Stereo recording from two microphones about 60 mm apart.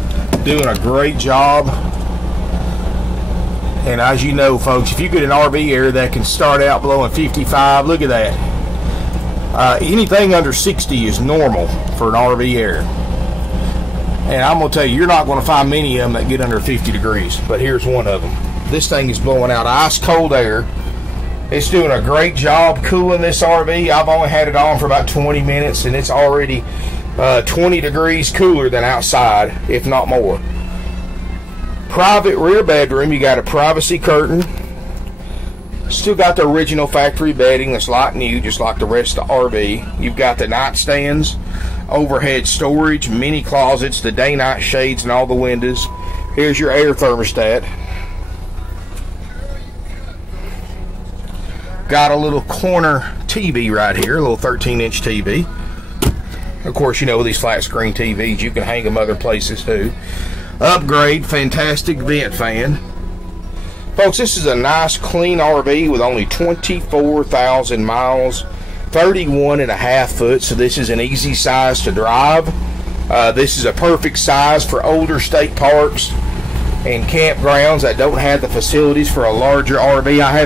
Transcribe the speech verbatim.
doing a great job. And as you know, folks, if you get an R V air that can start out blowing fifty-five, look at that. Uh, anything under sixty is normal for an R V air. And I'm going to tell you, you're not going to find many of them that get under fifty degrees. But here's one of them. This thing is blowing out ice cold air. It's doing a great job cooling this R V. I've only had it on for about twenty minutes, and it's already uh, twenty degrees cooler than outside, if not more. Private rear bedroom. You got a privacy curtain. Still got the original factory bedding that's like new, just like the rest of the R V. You've got the nightstands, overhead storage, mini closets, the day-night shades, and all the windows. Here's your air thermostat. Got a little corner T V right here, a little thirteen inch T V. Of course, you know, with these flat screen T Vs, you can hang them other places too. Upgrade, fantastic vent fan. Folks, this is a nice clean R V with only twenty-four thousand miles, thirty-one and a half foot, so this is an easy size to drive. Uh, this is a perfect size for older state parks and campgrounds that don't have the facilities for a larger R V. I have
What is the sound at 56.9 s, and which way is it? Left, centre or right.
Speech, left.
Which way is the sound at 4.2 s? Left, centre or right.
Centre.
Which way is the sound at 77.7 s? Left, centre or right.
Centre.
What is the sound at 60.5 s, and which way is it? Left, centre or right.
A man's voice, centre.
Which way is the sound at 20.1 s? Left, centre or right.
Centre.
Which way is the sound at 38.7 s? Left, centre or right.
Left.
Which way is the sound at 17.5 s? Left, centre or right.
Left.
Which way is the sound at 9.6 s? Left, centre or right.
Centre.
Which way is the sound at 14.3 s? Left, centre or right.
Centre.